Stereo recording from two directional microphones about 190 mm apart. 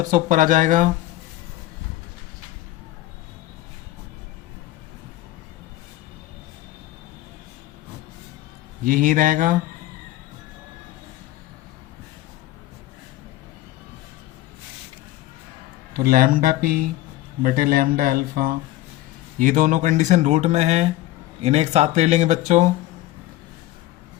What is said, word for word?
से ऊपर आ जाएगा। ये ही रहेगा। तो लैम्डा पी बटे लैम्डा अल्फा, ये दोनों कंडीशन रूट में है, इन्हें एक साथ ले लेंगे बच्चों।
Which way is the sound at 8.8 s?
45° right (ahead or behind).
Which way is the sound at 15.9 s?
50° right (ahead or behind).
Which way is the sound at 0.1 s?
45° right (ahead or behind).